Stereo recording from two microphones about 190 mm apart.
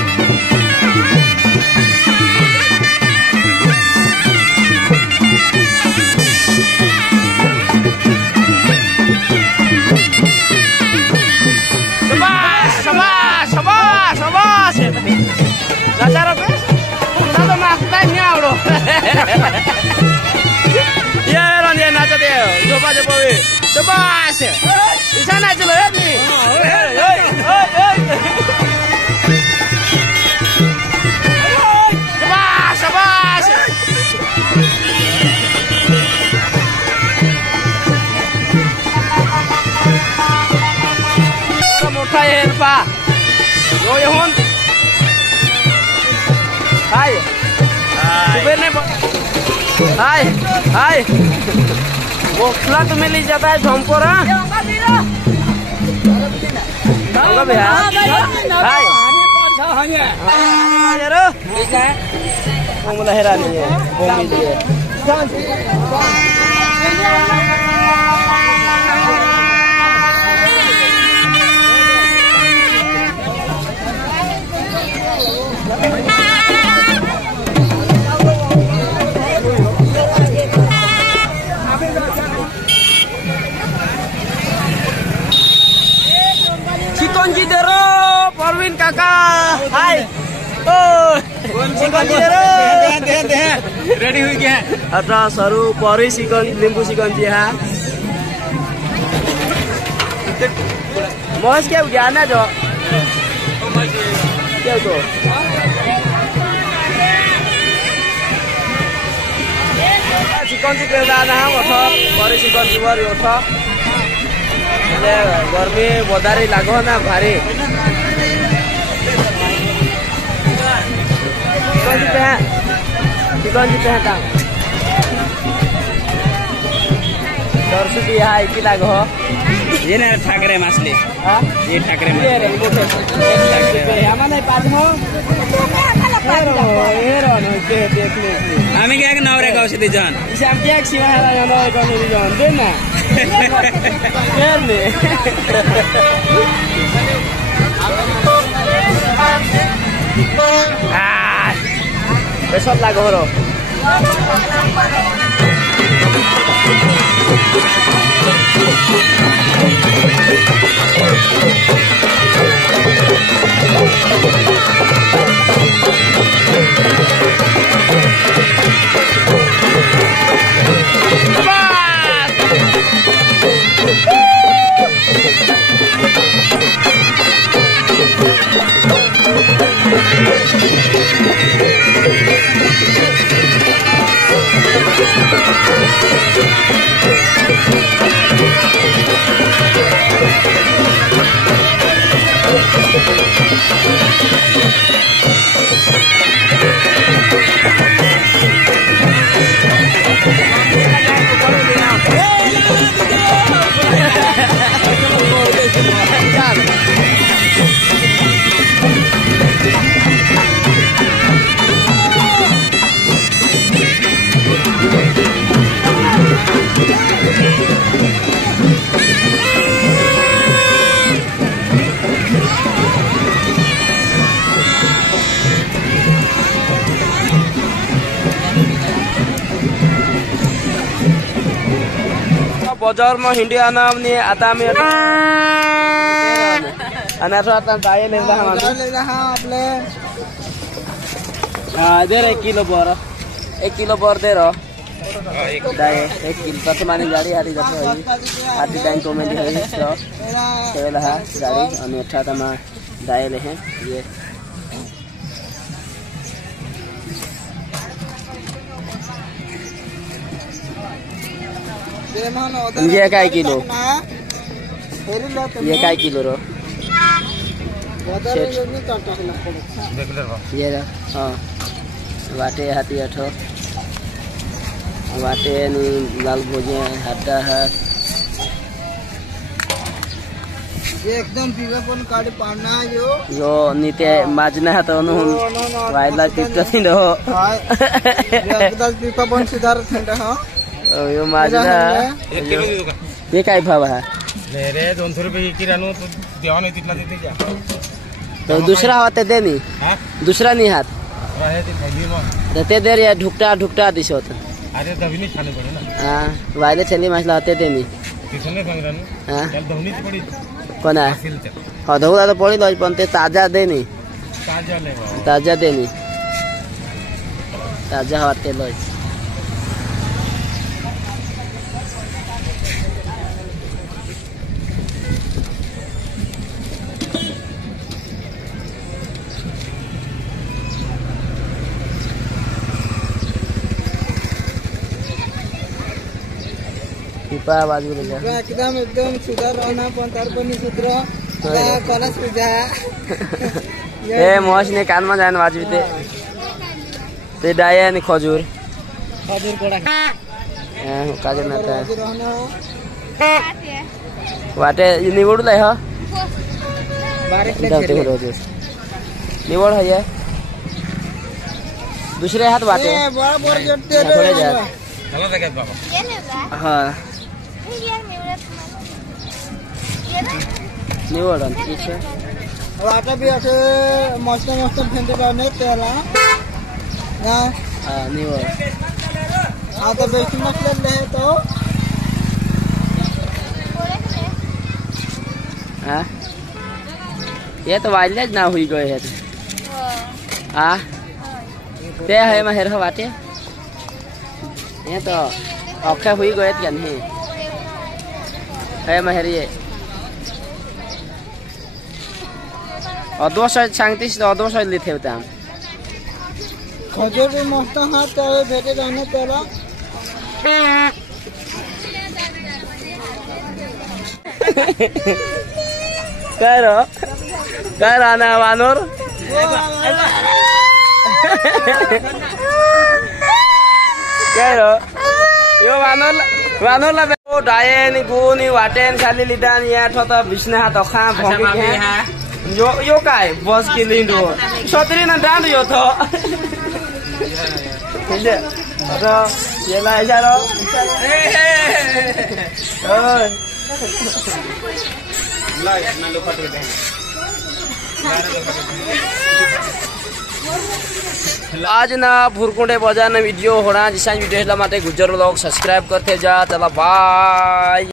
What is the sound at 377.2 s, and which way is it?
Speech, 35° left (ahead or behind).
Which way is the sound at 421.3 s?
15° right (ahead or behind).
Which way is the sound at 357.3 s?
65° right (ahead or behind).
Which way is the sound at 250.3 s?
35° left (ahead or behind).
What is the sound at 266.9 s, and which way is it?
Vehicle, 45° right (ahead or behind).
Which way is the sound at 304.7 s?
45° left (ahead or behind).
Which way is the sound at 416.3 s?
20° right (ahead or behind).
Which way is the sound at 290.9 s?
15° left (ahead or behind).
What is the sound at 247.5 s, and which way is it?
Speech, 40° left (ahead or behind).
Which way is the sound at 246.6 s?
25° left (ahead or behind).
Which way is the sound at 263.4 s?
35° right (ahead or behind).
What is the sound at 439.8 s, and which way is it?
Speech, 15° left (ahead or behind).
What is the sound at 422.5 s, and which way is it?
Baby cry, 5° left (ahead or behind).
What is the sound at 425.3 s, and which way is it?
Baby cry, 25° right (ahead or behind).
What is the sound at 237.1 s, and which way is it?
Speech, 15° left (ahead or behind).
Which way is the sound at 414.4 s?
20° right (ahead or behind).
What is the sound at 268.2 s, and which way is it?
Speech, centre (ahead or behind).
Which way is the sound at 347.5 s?
Centre (ahead or behind).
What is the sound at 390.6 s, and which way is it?
Speech, 5° left (ahead or behind).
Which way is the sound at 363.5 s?
60° left (ahead or behind).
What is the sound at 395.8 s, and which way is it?
Speech, 5° left (ahead or behind).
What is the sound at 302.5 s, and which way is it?
Speech, 25° right (ahead or behind).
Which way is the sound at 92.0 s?
Centre (ahead or behind).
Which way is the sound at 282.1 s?
70° left (ahead or behind).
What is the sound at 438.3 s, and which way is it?
Speech, 5° left (ahead or behind).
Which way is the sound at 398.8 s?
Centre (ahead or behind).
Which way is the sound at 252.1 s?
30° left (ahead or behind).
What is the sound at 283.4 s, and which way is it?
A man's voice, 5° left (ahead or behind).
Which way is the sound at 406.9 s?
35° left (ahead or behind).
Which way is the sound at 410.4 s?
70° left (ahead or behind).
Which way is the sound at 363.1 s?
45° left (ahead or behind).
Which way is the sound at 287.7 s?
10° left (ahead or behind).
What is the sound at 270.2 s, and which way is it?
Speech, 15° right (ahead or behind).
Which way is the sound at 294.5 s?
45° left (ahead or behind).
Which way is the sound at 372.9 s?
45° left (ahead or behind).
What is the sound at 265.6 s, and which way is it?
Speech, 10° left (ahead or behind).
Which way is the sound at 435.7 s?
10° left (ahead or behind).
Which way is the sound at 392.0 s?
5° left (ahead or behind).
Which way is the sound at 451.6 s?
Centre (ahead or behind).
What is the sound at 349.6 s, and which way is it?
Speech, 55° right (ahead or behind).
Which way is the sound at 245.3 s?
55° right (ahead or behind).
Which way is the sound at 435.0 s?
10° left (ahead or behind).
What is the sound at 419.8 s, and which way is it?
Chicken, 25° right (ahead or behind).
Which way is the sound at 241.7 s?
25° left (ahead or behind).